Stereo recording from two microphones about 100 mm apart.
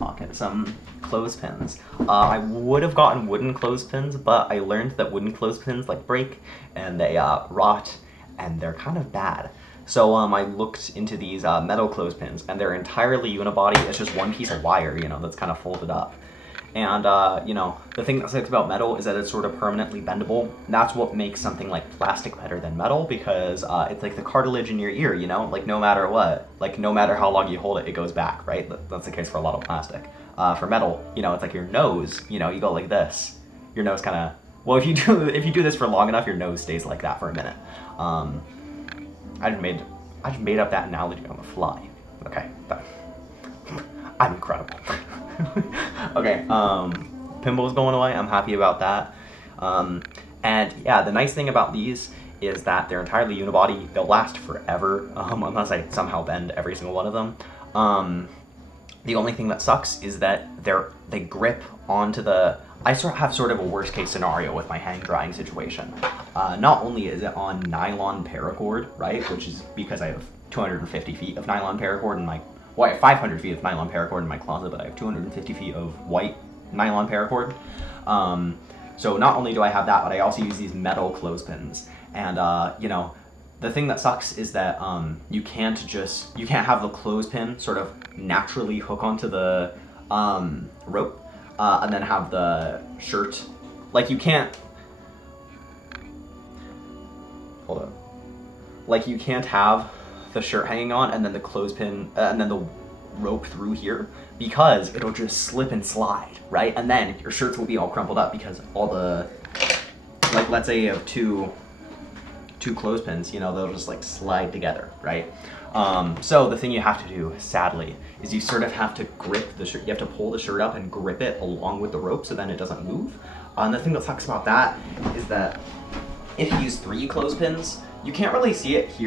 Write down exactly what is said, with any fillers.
Get some clothespins. Uh, I would have gotten wooden clothespins, but I learned that wooden clothespins like break and they uh, rot and they're kind of bad. So um, I looked into these uh, metal clothespins and they're entirely unibody. It's just one piece of wire, you know, that's kind of folded up. And, uh, you know, the thing that sucks about metal is that it's sort of permanently bendable. And that's what makes something like plastic better than metal, because uh, it's like the cartilage in your ear, you know? Like, no matter what, like, no matter how long you hold it, it goes back, right? That's the case for a lot of plastic. Uh, for metal, you know, it's like your nose, you know, you go like this. Your nose kind of, well, if you do if you do this for long enough, your nose stays like that for a minute. Um, I just made, I just made up that analogy on the fly. Okay, that, I'm incredible. Okay, um, pinball's going away. I'm happy about that. Um, and yeah, the nice thing about these is that they're entirely unibody. They'll last forever, um, unless I somehow bend every single one of them. Um, the only thing that sucks is that they're they grip onto the. I sort of have sort of a worst case scenario with my hang drying situation. Uh, not only is it on nylon paracord, right, which is because I have two hundred fifty feet of nylon paracord in my. Well, I have five hundred feet of nylon paracord in my closet, but I have two hundred fifty feet of white nylon paracord. Um, so not only do I have that, but I also use these metal clothespins. And, uh, you know, the thing that sucks is that um, you can't just, you can't have the clothespin sort of naturally hook onto the um, rope uh, and then have the shirt. Like, you can't, hold on. Like, you can't have the shirt hanging on and then the clothespin uh, and then the rope through here, because it'll just slip and slide, right? And then your shirts will be all crumpled up because all the, like, let's say you have two two clothespins, you know, they'll just like slide together, right? Um, so the thing you have to do, sadly, is you sort of have to grip the shirt. You have to pull the shirt up and grip it along with the rope so then it doesn't move. Uh, and the thing that sucks about that is that if you use three clothespins, you can't really see it here.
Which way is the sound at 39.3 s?
15° right (ahead or behind).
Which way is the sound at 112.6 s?
5° right (ahead or behind).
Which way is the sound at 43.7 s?
15° right (ahead or behind).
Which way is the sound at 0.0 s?
15° right (ahead or behind).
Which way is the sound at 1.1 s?
10° right (ahead or behind).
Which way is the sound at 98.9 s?
15° right (ahead or behind).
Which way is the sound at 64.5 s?
15° right (ahead or behind).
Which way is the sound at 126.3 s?
5° right (ahead or behind).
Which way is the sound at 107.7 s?
10° right (ahead or behind).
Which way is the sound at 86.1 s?
15° right (ahead or behind).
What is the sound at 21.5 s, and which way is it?
Speech, 10° right (ahead or behind).